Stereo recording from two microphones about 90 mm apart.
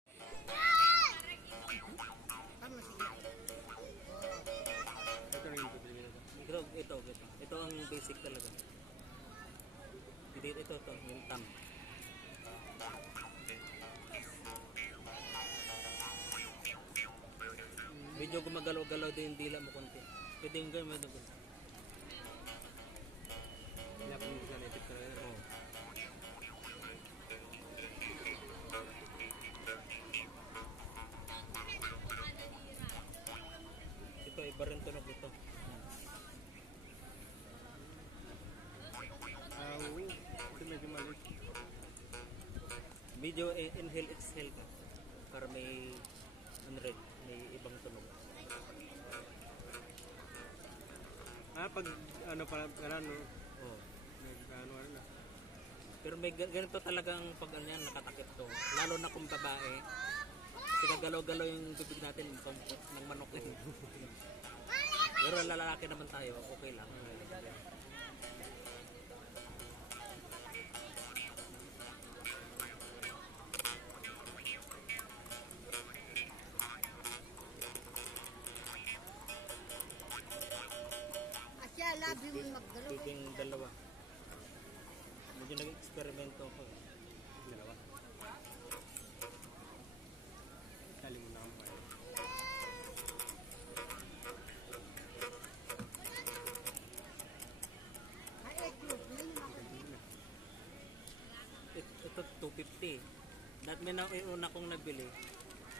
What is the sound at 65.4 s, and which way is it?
A man's voice, 35° left (ahead or behind).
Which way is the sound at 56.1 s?
30° left (ahead or behind).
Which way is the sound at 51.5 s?
30° left (ahead or behind).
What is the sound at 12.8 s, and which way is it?
Music, 30° left (ahead or behind).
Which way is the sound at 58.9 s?
35° left (ahead or behind).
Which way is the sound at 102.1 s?
30° left (ahead or behind).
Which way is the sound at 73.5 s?
30° left (ahead or behind).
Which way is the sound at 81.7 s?
40° left (ahead or behind).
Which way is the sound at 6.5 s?
35° left (ahead or behind).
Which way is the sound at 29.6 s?
35° left (ahead or behind).